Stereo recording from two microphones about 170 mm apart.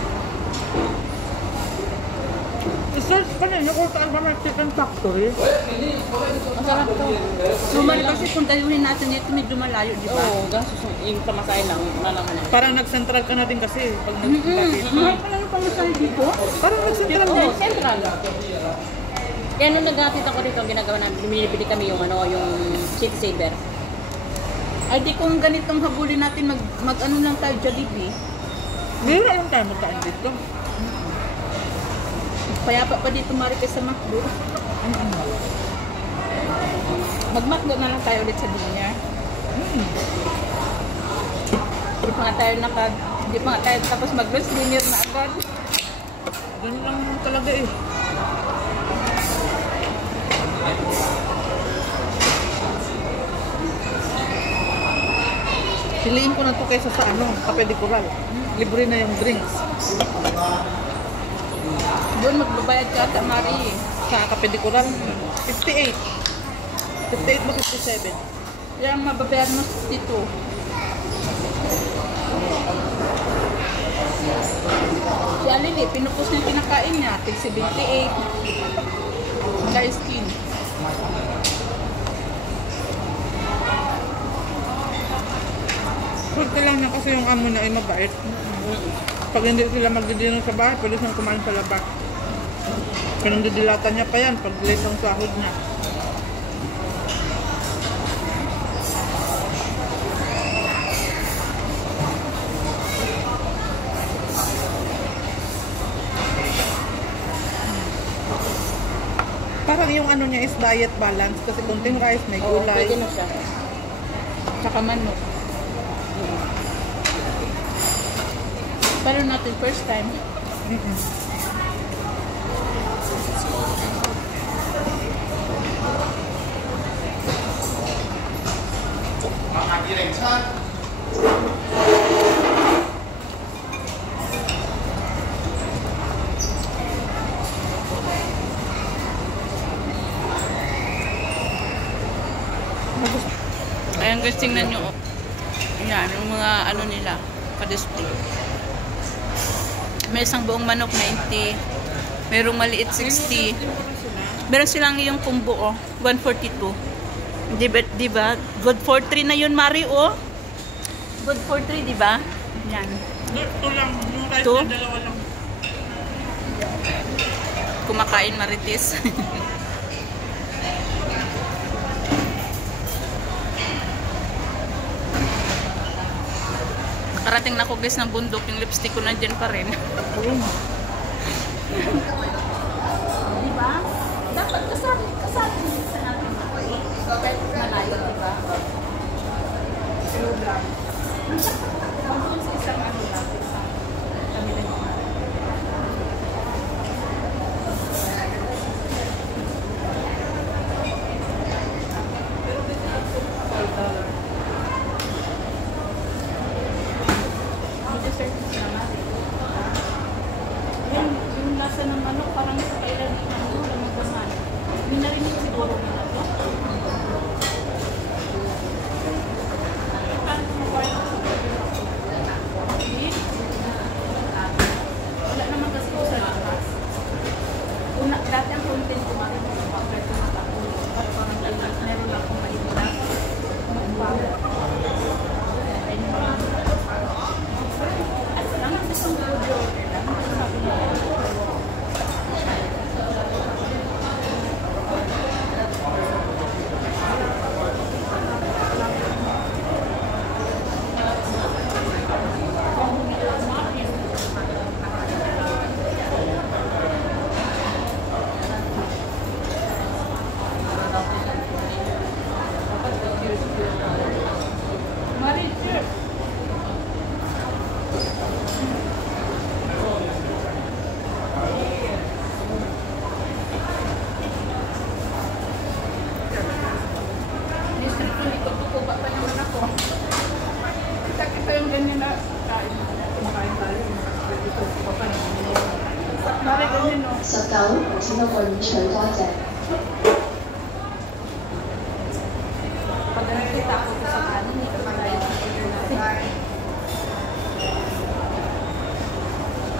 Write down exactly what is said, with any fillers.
Search pa ninyo kung saan ba may chicken factory. Masarap to. Sumali kasi kung tayuhin natin dito, medyo malayo, di ba? Oo, gasos yung pamasahin lang. Parang nag-central ka na din kasi. Pag nag-bakit. Mahal pa lang yung pamasahin dito? Parang nag-central din. Oo, central. Kaya nung nag-atid ako dito, ginagawa namin, binibili kami yung ano, yung City Saver. Ay di kung ganitong habulin natin, mag, mag ano lang tayo, Jollibee. Hindi lang tayo magkaan dito. Payapa pa dito marites sa McDo. Mag-McDo na lang tayo ulit sa Binyar. Hmm. Di pa nga tayo naka, di pa nga tayo tapos mag-lunch dinner na agad. Ganun lang talaga eh. Piliin ko na to kaysa sa ano, Cafe de Coral. Libre na yung drinks. Doon magbabayad ka ata, Mari. Sa Cafe de Coral, fifty-eight. fifty-eight mo, fifty-seven. Kaya ang mababayad mo, sixty-two. Si Alili, pinupos niya pinakain niya. Tig seventy-eight. Sky skin. Pagka lang na kasi yung amo na ay mabait. Pag hindi sila magdidino sa bahay, pwede silang kumain sa labas. Pinagdidilatan niya pa yan pag late ang sahod niya. Parang yung ano niya is diet balance kasi konting rice, may gulay. Pwede na siya. Tsaka manok. Pero natin first time. Mm-hmm. Ayan guys, tingnan nyo. Ayan, yung mga ano nila, pa-display. May isang buong manok, ninety. Merong maliit, sixty. Meron silang yung kumbo, oh, one forty-two. Diba, diba? Good for three na yun, Mari, oh. Good for three, diba? Yan. two lang. Yung rice na dalawa lang. Kumakain, Marites. Nakarating na ako guys ng bundok, yung lipstick ko na dyan pa rin. Diba? Dapat kasali, kasali sa natin ako eh. Pwede malayo, diba? Kilogram. Ang sa isang ano lang. Kami rin. five dollars. Yan, yung lasa ng manok parang sa kailan ng ano, lamagaman. Hindi narinig siguro nila to. Wala naman kasi ko sa labas. Una, dati ang content ko marin sa papel ko matapos. At parang meron lang akong malimula. Mag-power. Ay, naman. At lang ang isang video order lang. Sabi niya.十九，請到運取多謝。Pag nakikita ako sa kanin, hindi ka pag-order natin.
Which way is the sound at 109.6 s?
45° left (ahead or behind).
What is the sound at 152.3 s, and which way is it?
Speech, centre (ahead or behind).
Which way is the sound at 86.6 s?
60° left (ahead or behind).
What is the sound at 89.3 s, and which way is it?
Speech, 55° left (ahead or behind).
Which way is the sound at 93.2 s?
55° left (ahead or behind).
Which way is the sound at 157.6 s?
Centre (ahead or behind).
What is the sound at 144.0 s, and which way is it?
Speech, 5° right (ahead or behind).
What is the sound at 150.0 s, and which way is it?
Speech, centre (ahead or behind).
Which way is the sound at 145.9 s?
5° right (ahead or behind).